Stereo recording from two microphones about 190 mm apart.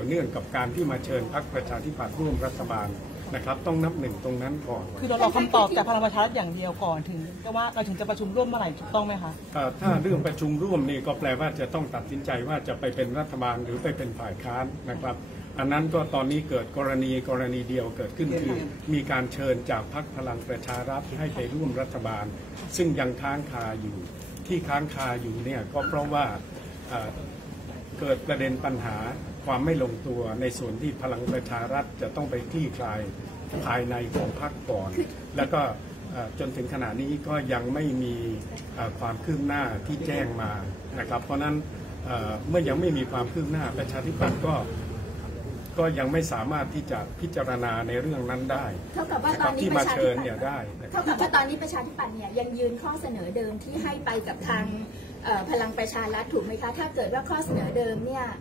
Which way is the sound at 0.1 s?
Centre (ahead or behind).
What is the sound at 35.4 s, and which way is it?
Speech, centre (ahead or behind).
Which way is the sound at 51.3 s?
55° left (ahead or behind).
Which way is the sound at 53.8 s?
50° left (ahead or behind).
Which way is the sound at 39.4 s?
Centre (ahead or behind).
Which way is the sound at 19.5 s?
Centre (ahead or behind).